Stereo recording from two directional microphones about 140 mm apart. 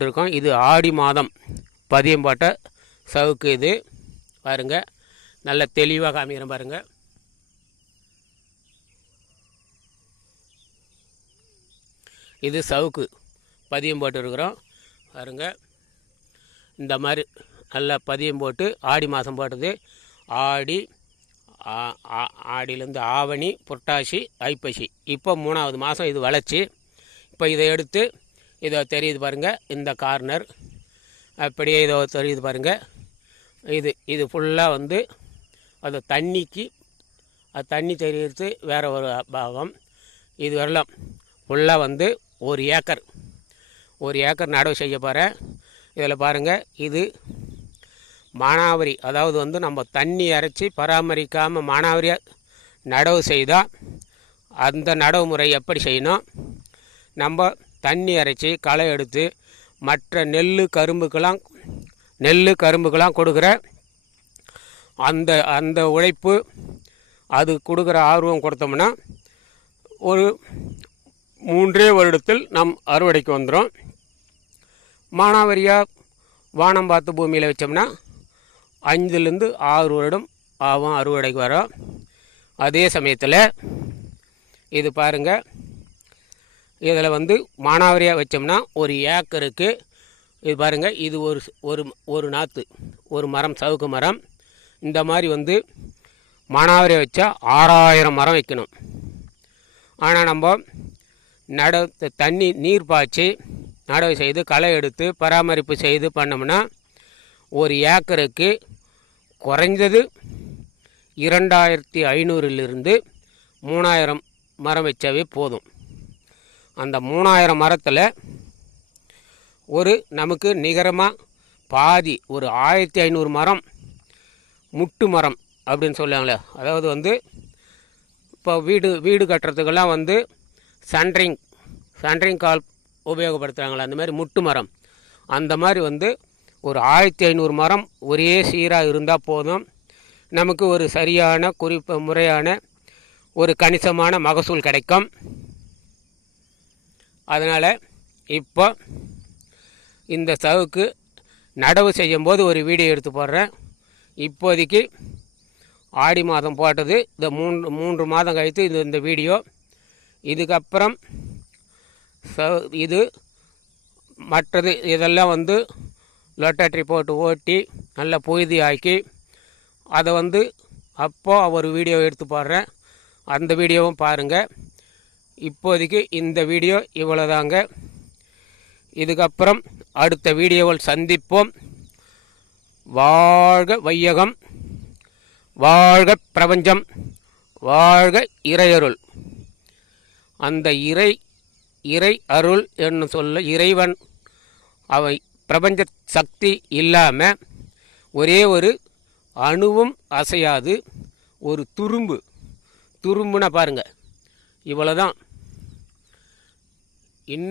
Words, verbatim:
இருக்கோம். இது ஆடி மாதம் பதியம் போட்ட சவுக்கு. இது பாருங்கள், நல்ல தெளிவாக காமிக்கிறேன் பாருங்கள். இது சவுக்கு பதியம் போட்டு இருக்கிறோம் பாருங்கள். இந்த மாதிரி நல்லா பதியம் போட்டு ஆடி மாதம் போட்டது. ஆடி ஆடியிலேருந்து ஆவணி, புரட்டாசி, ஐப்பசி, இப்போ மூணாவது மாதம் இது வளைச்சி இப்போ இதை எடுத்து இதோ தெரியுது பாருங்கள். இந்த கார்னர் அப்படியே இதோ தெரியுது பாருங்கள். இது இது ஃபுல்லாக வந்து அது தண்ணிக்கு அது தண்ணி தெரியுது வேறு ஒரு பாகம். இது வரலாம் ஃபுல்லாக வந்து ஒரு ஏக்கர் ஒரு ஏக்கர் நடவு செய்ய போகிறேன். இதில் பாருங்கள், இது மானாவரி, அதாவது வந்து நம்ம தண்ணி இறைச்சி பராமரிக்காமல் மானாவரியாக நடவு செய்தால் அந்த நடவு முறை எப்படி செய்யணும், நம்ம தண்ணி இறைச்சி களை எடுத்து மற்ற நெல் கரும்புக்கெல்லாம் நெல் கரும்புக்கெல்லாம் கொடுக்குற அந்த அந்த உழைப்பு அது கொடுக்குற ஆர்வம் கொடுத்தோம்னா ஒரு மூன்றே வருடத்தில் நம் அறுவடைக்கு வந்துடும். மானாவரியாக வானம் பார்த்து பூமியில் வச்சோம்னா அஞ்சுலேருந்து ஆறு வருடம் ஆகும் அறுவடைக்கு வரும். அதே சமயத்தில் இது பாருங்கள், இதில் வந்து மானாவரியாக வச்சோம்னா ஒரு ஏக்கருக்கு இது பாருங்கள், இது ஒரு ஒரு ஒரு நாற்று ஒரு மரம் சவுக்கு மரம். இந்த மாதிரி வந்து மானாவரியாக வச்சா ஆறாயிரம் மரம் வைக்கணும். ஆனால் நம்ம நட தண்ணி நீர் பாய்ச்சி நடவு செய்து களை எடுத்து பராமரிப்பு செய்து பண்ணோம்னா ஒரு ஏக்கருக்கு குறைஞ்சது இரண்டாயிரத்தி ஐநூறிலிருந்து மூணாயிரம் மரம் வச்சாவே போதும். அந்த மூணாயிரம் மரத்தில் ஒரு நமக்கு நிகரமாக பாதி ஒரு ஆயிரத்தி ஐநூறு மரம் முட்டு மரம் அப்படின்னு சொல்லுவாங்களே, அதாவது வந்து இப்போ வீடு வீடு கட்டுறதுக்கெல்லாம் வந்து சன்ட்ரிங் சன்ட்ரிங் கால் உபயோகப்படுத்துகிறாங்களே, அந்த மாதிரி முட்டு மரம், அந்த மாதிரி வந்து ஒரு ஆயிரத்தி ஐநூறு மரம் ஒரே சீராக இருந்தால் போதும். நமக்கு ஒரு சரியான குறிப்பு முறையான ஒரு கணிசமான மகசூல் கிடைக்கும். அதனால் இப்போ இந்த சவுக்கு நடவு செய்யும்போது ஒரு வீடியோ எடுத்து போடுறேன். இப்போதைக்கு ஆடி மாதம் போட்டது, இந்த மூன்று மூன்று மாதம் கழித்து இது இந்த வீடியோ. இதுக்கப்புறம் ச இது மற்றது இதெல்லாம் வந்து லொட்டாட்ரி போட்டு ஓட்டி நல்லா பொய்தி ஆக்கி அதை வந்து அப்போது ஒரு வீடியோ எடுத்து போடுறேன். அந்த வீடியோவும் பாருங்கள். இப்போதைக்கு இந்த வீடியோ இவ்வளோதாங்க. இதுக்கப்புறம் அடுத்த வீடியோவில் சந்திப்போம். வாழ்க வையகம், வாழ்க பிரபஞ்சம், வாழ்க இறையருள். அந்த இறை இறை அருள் என்று சொல்ல இறைவன் அவை பிரபஞ்ச சக்தி இல்லாமல் ஒரே ஒரு அணுவும் அசையாது. ஒரு துரும்பு துரும்புனா பாருங்கள், இவ்வளோதான். இன்னும்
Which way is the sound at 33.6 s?
15° left (ahead or behind).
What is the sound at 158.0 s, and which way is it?
Speech, 30° left (ahead or behind).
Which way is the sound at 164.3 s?
35° left (ahead or behind).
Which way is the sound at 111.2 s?
40° left (ahead or behind).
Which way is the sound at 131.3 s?
10° left (ahead or behind).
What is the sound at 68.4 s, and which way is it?
Speech, 35° left (ahead or behind).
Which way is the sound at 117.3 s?
50° left (ahead or behind).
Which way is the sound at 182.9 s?
45° left (ahead or behind).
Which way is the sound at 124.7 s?
15° left (ahead or behind).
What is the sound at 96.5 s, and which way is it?
Speech, 45° left (ahead or behind).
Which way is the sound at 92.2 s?
20° left (ahead or behind).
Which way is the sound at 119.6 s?
25° left (ahead or behind).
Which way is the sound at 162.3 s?
25° left (ahead or behind).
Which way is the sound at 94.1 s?
20° left (ahead or behind).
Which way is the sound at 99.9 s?
40° left (ahead or behind).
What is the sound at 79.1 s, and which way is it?
A man's voice, 35° left (ahead or behind).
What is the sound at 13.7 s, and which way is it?
Speech, 15° left (ahead or behind).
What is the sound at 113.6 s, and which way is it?
Speech, 10° left (ahead or behind).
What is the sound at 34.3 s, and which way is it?
A man's voice, 30° left (ahead or behind).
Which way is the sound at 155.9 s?
35° left (ahead or behind).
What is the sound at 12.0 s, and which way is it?
Speech, 30° left (ahead or behind).